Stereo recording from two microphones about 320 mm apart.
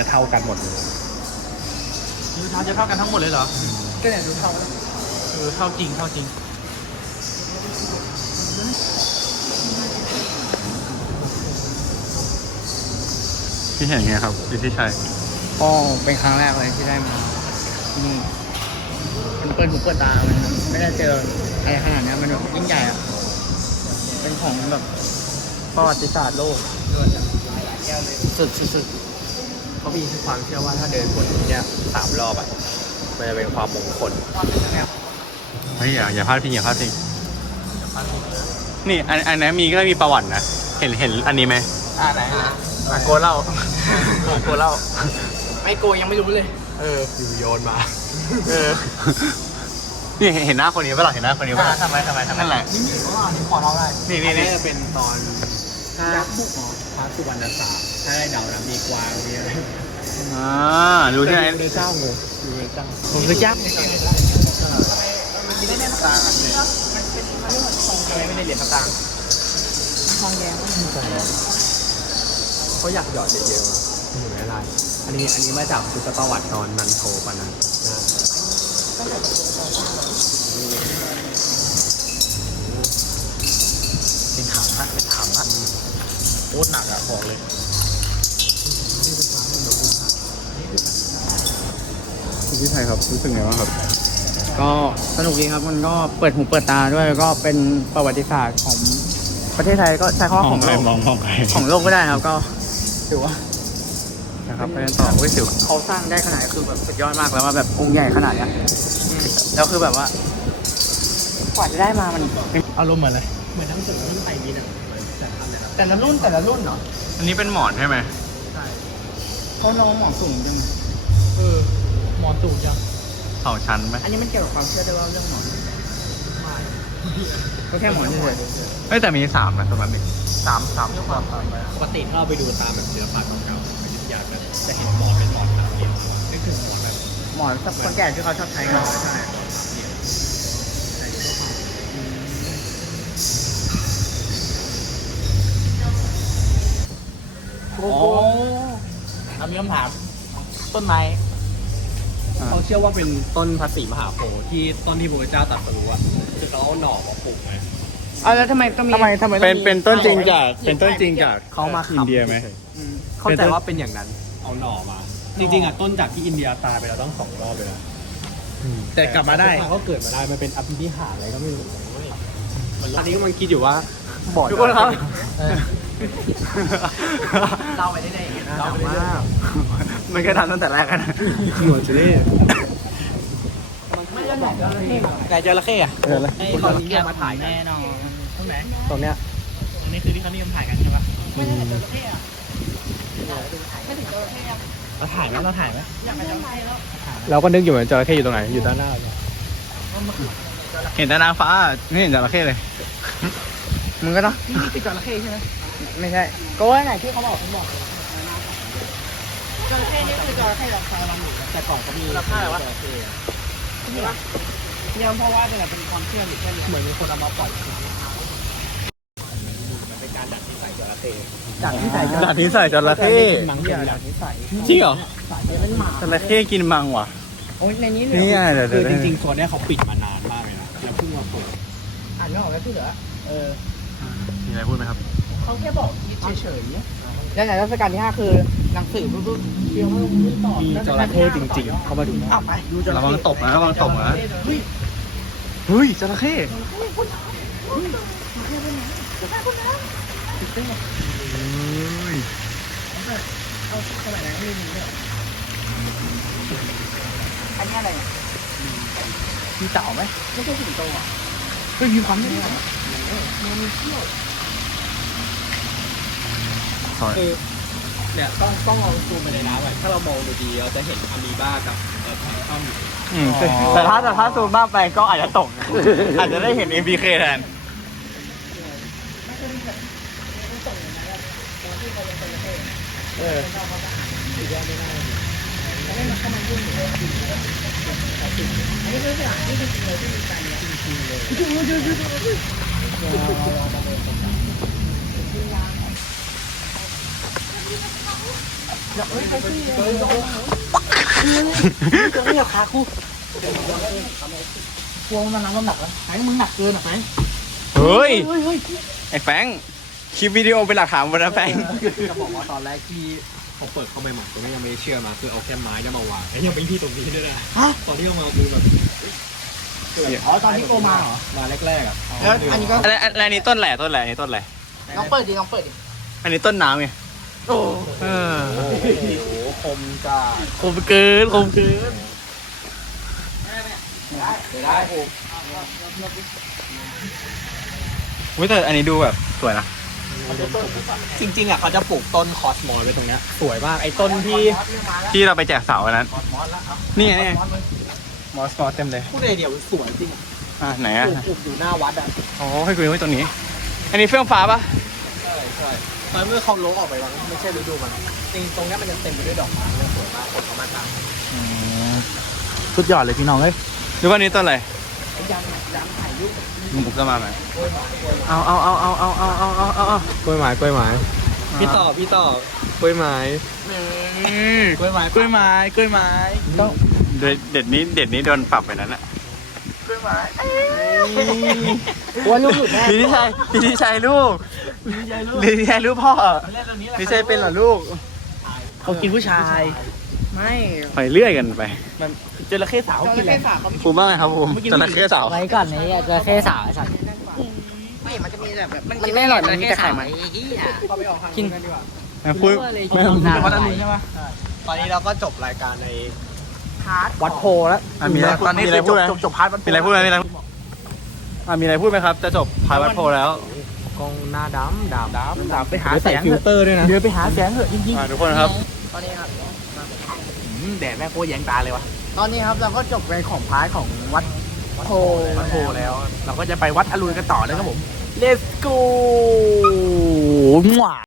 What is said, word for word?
เท่ากันหมดเลยนิ้วเท้าจะเท่ากันทั้งหมดเลยเหรอก็เนี่ยดูเท่าแล้วเออเท่าจริงเท่าจริงที่เห็นไงครับพี่ที่ชัยก็เป็นครั้งแรกเลยที่ได้มาที่นี่มันเปิดหูเปิดตามันไม่ได้เจออะไรขนาดนี้มันยิ่งใหญ่อะเป็นของแบบประวัติศาสตร์โลกสุดสุดเขามีความเชื่อว่าถ้าเดินบนเนี่ยสามรอบอะมันจะเป็นความมงคลเฮ้ยอย่าอย่าพลาดพิงอย่าพลาดพิงอย่าพลาดพิงนะนี่อันอันนี้มีก็มีประวัตินะเห็นเห็นอันนี้ไหมอ่าไหนอ่ะโกเล่าโกเล่าไม่โกยังไม่รู้เลยเอออยู่โยนมาเออนี่เห็นหน้าคนนี้ป่ะหรอเห็นหน้าคนนี้ป่ะทำไมทำไมทำไมนั่นแหละนี่นี่อ๋อนี่ขอเล่าได้นี่นี่นี่จะเป็นตอนถ้าพระสุวรรณศาสตร์ถ้าได้เดานะมีกวางมีอะไรอ่ารู้ใช่ไหมดูเจ้างูดูเจ้าผมคือยักษ์มันไม่ได้เล่นตามันเป็นเรื่องทองแดงไม่ได้เหรียญตางทองแดงเขาอยากหยอดเยอะๆอยู่ในลายอันนี้อันนี้มาจากพุทธประวัติตอนนันโทปนันเป็นถามฮะเป็นถามฮะโคตรหนักอะบอกเลยพี่ไทยครับรู้สึกไงบ้างครับก็สนุกดีครับมันก็เปิดหูเปิดตาด้วยแล้วก็เป็นประวัติศาสตร์ของประเทศไทยก็ใช้ข้อของโลกของโลกก็ได้ครับก็ถือว่านะครับไปกันต่อเว้ยสิวเขาสร้างได้ขนาดคือแบบสุดยอดมากแล้วว่าแบบองค์ใหญ่ขนาดเนี้ยแล้วคือแบบว่ากว่าจะได้มามันอารมณ์เหมือนอะไรเหมือนทั้งตึกทั้งไทยมีนะแต่ละรุ่นแต่ละรุ่นเนาะอันนี้เป็นหมอนใช่ไหมใช่เขาลองหมอนสูงจังเออหมอนสูงจังสองชั้นไหมอันนี้มันเกี่ยวกับความเชื่อได้ว่าเรื่องหมอนไม่ก็แค่หมอนเฉยๆเฮ้ยแต่มีสามนะตรงนั้นนี่สามสามเท่ากับปกติถ้าเราไปดูตามแบบศิลปะเก่าๆเป็นยากแบบจะเห็นหมอนเป็นหมอนสามเหลี่ยมนึกถึงหมอนแบบหมอนสับคนแก่ที่เขาชอบใช้กันใช่โอ้โหเอามีคำถามต้นไม้เขาเชื่อว่าเป็นต้นพระศรีมหาโพธิ์ที่ต้นที่พระพุทธเจ้าตรัสรู้อ่ะคือเขาเอาหน่อมาปลูกไงเอาแล้วทำไมต้องมีทำไมทำไมเป็นเป็นต้นจริงจากเป็นต้นจริงจากเขามาอินเดียไหมเข้าใจว่าเป็นอย่างนั้นเอาหน่อมาจริงๆอ่ะต้นจากที่อินเดียตายไปแล้วต้องสองรอบเลยนะแต่กลับมาได้ก็เกิดมาได้มันเป็นอภินิหารอะไรก็ไม่รู้อันนี้ก็มันคิดอยู่ว่าทุกคนครับเล่าไปได้ได้อย่างเงี้ยเล่าไปได้มันก็ทำตั้งแต่แรกกันหนวดจะเล่ไม่ได้ไหนจระเข้แต่จระเข้อะไอ้ตอนนี้มาถ่ายแน่นอนตรงไหนตรงเนี้ยตรงนี้คือที่เขานิยมถ่ายกันใช่ปะไม่ได้จระเข้อะไม่ถึงจระเข้อะเราถ่ายไหมเราถ่ายไหมอยากไปจระเข้แล้วเราก็นึกอยู่เหมือนจระเข้อยู่ตรงไหนอยู่ด้านหน้าเห็นแต่นางฟ้าไม่เห็นจระเข้เลยมึงก็ต้องนี่คือจระเข้ใช่ไหมไม่ใช่ก็ว่าไหนที่เขาบอกเขาบอกจระเข้นี่คือจระเข้ราคาลำหนึ่งแต่ก่อนเขามีราคาอะไรวะนี่วะเนี่ยเพราะว่าเนี่ยเป็นความเชื่อหรือแค่เหมือนมีคนเอามาปล่อยมันเป็นการดัดนิสัยจระเข้ดัดนิสัยดัดนิสัยจระเข้ดัดนิสัยจริงเหรอจระเข้กินมังว่ะ โอ้ยในนี้เลยคือจริงๆโซนนี้เขาปิดมานานมากเลยนะแล้วเพิ่งมาเปิดอ่านไม่ออกแล้วที่เหลือเออมีอะไรพูดไหมครับเขาแค่บอกเฉยๆแล้วในรัชกาลที่ห้าคือหนังสือปุ๊บเดี๋ยวเขาต่อมีจระเข้จริงๆเข้ามาดูอ้าวไปดูจระเข้ระวังตกนะระวังตกนะเฮ้ยเฮ้ยจระเข้เอาสมัยนั้นไม่มีเลยอันนี้อะไรมีเต่าไหมไม่ใช่สิงโตอ่ะไม่มีความไม่ได้มันมีเที่ยวคือเนี่ยต้องต้องลองซูมไปในน้ำแบบถ้าเรามองดูดีเราจะเห็นอะมีบ้ากับแพลงก์ต้นอยู่แต่ถ้าแต่ถ้าซูมมากไปก็อาจจะตกอาจจะได้เห็น เอ็ม พี เค แทนเออสีแดงไม่ได้ไม่ได้มาเข้ามายุ่งเลยอันนี้เป็นสถานที่จริงๆเลยที่มีการเนี่ยจริงๆเลยจริงๆจริงๆจริงๆอย่าเอ้ยไปที่เลยตัวนี้ขาคู่พวงมันน้ำหนักแล้วไอ้มึงหนักเกินอ่ะแฟงเฮ้ยไอ้แฟงคลิปวิดีโอเป็นหลักฐานบนนะแฟงจะบอกว่าตอนแรกที่เขาเปิดเข้าไปใหม่ผมยังไม่เชื่อมาคือเอาแค่ไม้เนี่ยมาวางไอ้ยังเป็นพี่ตรงนี้ด้วยนะตอนที่เอามาคือแบบอ๋อตอนที่โกมาเหรอมาแรกๆอ่ะแล้วอันนี้ก็อะไรนี้ต้นแหล่ต้นแหล่นี้ต้นอะไรลองเปิดดิลองเปิดดิอันนี้ต้นน้ำไงโอ้โหคมจ้าคมเกินคมเกินได้ได้ผมอุ้ยแต่อันนี้ดูแบบสวยนะจริงๆอ่ะเขาจะปลูกต้นคอสมอสไว้ตรงเนี้ยสวยมากไอ้ต้นที่ที่เราไปแจกเสาอันนั้นนี่ไงนี่มอสมอสเต็มเลยพูดเลยเดี๋ยวสวยจริงอ่ะไหนอ่ะปลูกอยู่หน้าวัดอ่ะอ๋อให้คุยไว้ตรงนี้อันนี้เฟื่องฟ้าปะใช่ใช่ตอนเมื่อเขาลงออกไปแล้วไม่ใช่ฤดูมันจริงตรงนี้มันจะเต็มไปด้วยดอกไม้สวยมากคนเขามาทำสุดยอดเลยพี่น้องเฮ้ยดูว่านี้ต้นอะไรมึงปุ๊บจะมาไหมเอาเอาเอาเอาเอาเอาเอาเอาเอากล้วยไม้กล้วยไม้พี่ต่อพี่ต่อกล้วยไม้กล้วยไม้กล้วยไม้กล้วยไม้ต้องเด็ดนี้เด็ดนี้โดนปรับไปนั้นแหละกล้วยไม้ว่าลูกแม่พี่ชายพี่ชายลูกพี่ชายลูกพ่อพี่ชายเป็นเหรอลูกเขากินผู้ชายไม่ไปเรื่อยกันไปมันจระเข้สาวกินอะไรภูมิบ้างไงครับภูมิจระเข้สาวไว้ก่อนนี้จระเข้สาวสัตว์ไม่มันจะมีแบบมันไม่อร่อยมันมีแต่ไข่ไหมกินพูดไม่ต้องนานวัดนี้ใช่ไหมตอนนี้เราก็จบรายการในวัดโพแล้วมีอะไรตอนนี้จบจบจบพาร์ทวัดมีอะไรพูดไหมมีอะไรมีอะไรพูดไหมครับจะจบพาร์ทวัดโพแล้วกองหน้าดำดำดำดำไปหาแสงฟิลเตอร์ด้วยนะเดี๋ยวไปหาแสงเถอะจริงๆทุกคนครับตอนนี้ครับแดดแม่โคตรแยงตาเลยวะตอนนี้ครับเราก็จบในของพาร์ทของวัดโพวัดโพแล้วเราก็จะไปวัดอรุณกันต่อเลยครับผม let's go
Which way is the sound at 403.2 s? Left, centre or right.
Centre.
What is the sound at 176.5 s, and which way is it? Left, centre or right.
Speech, centre.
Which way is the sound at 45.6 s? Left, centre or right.
Centre.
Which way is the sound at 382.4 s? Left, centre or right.
Centre.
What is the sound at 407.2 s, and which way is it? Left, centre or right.
Speech, centre.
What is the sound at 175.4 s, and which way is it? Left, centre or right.
Speech, centre.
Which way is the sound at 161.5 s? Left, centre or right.
Centre.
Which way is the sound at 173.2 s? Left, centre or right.
Right.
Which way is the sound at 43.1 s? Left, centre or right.
Centre.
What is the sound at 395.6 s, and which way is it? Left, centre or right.
Speech, centre.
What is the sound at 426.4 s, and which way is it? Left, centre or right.
Speech, centre.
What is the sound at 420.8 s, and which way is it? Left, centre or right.
Speech, centre.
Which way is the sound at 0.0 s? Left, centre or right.
Right.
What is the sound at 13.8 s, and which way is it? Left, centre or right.
Speech, centre.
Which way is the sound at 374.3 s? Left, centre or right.
Left.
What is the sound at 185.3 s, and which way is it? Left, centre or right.
Speech, left.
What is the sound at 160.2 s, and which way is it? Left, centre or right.
Speech, centre.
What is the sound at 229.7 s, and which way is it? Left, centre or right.
Speech, centre.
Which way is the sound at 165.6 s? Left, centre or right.
Right.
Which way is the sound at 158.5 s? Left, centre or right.
Right.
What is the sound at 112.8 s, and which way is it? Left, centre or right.
A man's voice, right.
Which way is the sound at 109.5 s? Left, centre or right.
Centre.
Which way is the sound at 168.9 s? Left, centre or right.
Left.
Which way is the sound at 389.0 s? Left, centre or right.
Left.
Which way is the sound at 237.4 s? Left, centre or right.
Centre.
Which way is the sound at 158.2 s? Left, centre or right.
Centre.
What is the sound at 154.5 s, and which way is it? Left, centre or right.
Speech, left.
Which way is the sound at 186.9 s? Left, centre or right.
Right.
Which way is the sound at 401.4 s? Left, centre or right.
Centre.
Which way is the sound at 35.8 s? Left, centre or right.
Centre.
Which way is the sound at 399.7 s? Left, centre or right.
Left.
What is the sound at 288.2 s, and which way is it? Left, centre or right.
Speech, centre.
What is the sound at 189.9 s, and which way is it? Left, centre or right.
Speech, right.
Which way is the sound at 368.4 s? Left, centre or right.
Centre.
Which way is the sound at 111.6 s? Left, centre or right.
Centre.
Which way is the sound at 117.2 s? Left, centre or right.
Centre.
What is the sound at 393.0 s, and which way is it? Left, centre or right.
Speech, right.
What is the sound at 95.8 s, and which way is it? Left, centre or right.
Speech, centre.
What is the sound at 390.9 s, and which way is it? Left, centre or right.
Speech, centre.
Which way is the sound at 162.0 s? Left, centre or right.
Left.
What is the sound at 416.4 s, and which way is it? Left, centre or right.
Speech, centre.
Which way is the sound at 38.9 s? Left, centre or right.
Centre.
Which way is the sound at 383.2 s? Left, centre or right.
Centre.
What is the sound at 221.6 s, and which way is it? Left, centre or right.
Speech, centre.